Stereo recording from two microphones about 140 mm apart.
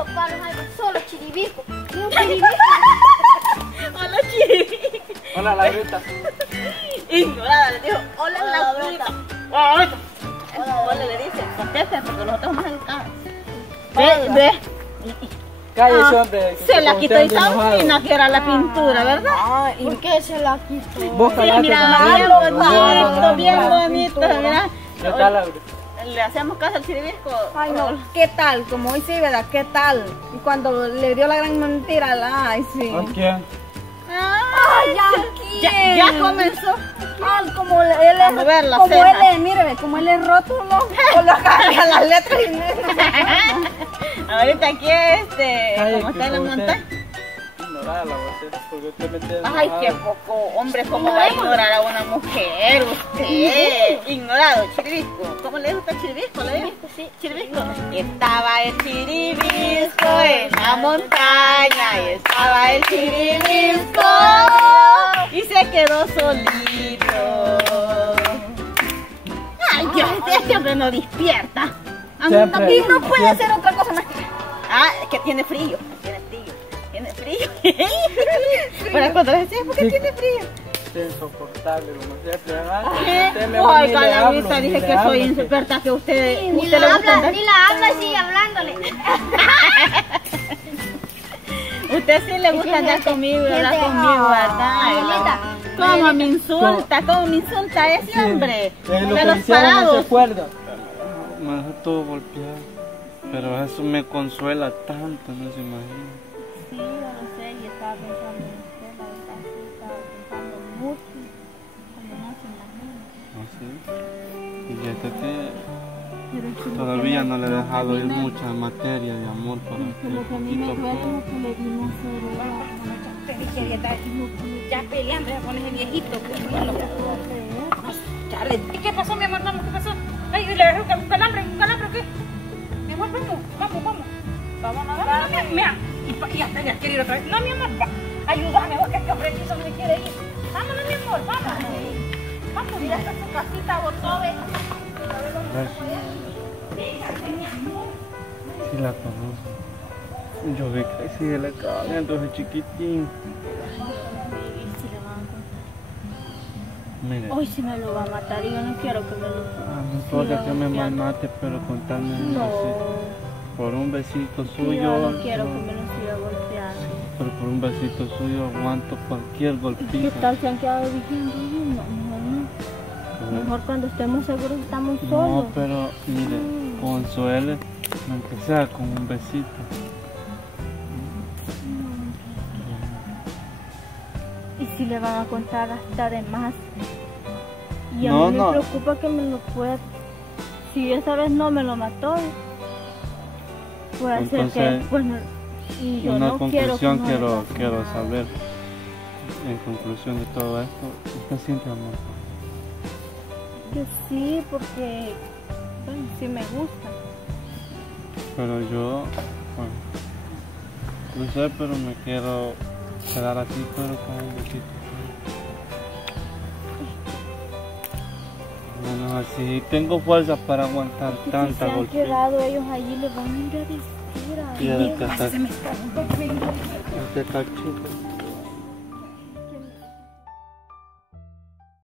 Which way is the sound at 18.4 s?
10° left (ahead or behind).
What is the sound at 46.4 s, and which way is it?
Music, centre (ahead or behind).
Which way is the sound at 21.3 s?
Centre (ahead or behind).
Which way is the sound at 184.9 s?
5° right (ahead or behind).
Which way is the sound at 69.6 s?
Centre (ahead or behind).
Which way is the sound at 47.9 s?
10° right (ahead or behind).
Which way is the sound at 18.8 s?
Centre (ahead or behind).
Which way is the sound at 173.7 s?
10° right (ahead or behind).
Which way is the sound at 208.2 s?
Centre (ahead or behind).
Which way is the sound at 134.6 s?
15° right (ahead or behind).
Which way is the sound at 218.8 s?
Centre (ahead or behind).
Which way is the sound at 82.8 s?
Centre (ahead or behind).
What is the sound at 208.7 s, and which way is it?
Music, 5° left (ahead or behind).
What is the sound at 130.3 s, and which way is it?
Music, 10° right (ahead or behind).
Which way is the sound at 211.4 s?
Centre (ahead or behind).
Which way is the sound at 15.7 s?
20° right (ahead or behind).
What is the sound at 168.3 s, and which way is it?
Speech, centre (ahead or behind).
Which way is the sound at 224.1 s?
Centre (ahead or behind).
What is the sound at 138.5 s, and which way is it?
Speech, 5° right (ahead or behind).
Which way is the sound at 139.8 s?
Centre (ahead or behind).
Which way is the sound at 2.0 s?
5° left (ahead or behind).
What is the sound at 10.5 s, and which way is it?
Music, centre (ahead or behind).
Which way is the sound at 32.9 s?
10° right (ahead or behind).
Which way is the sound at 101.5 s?
5° right (ahead or behind).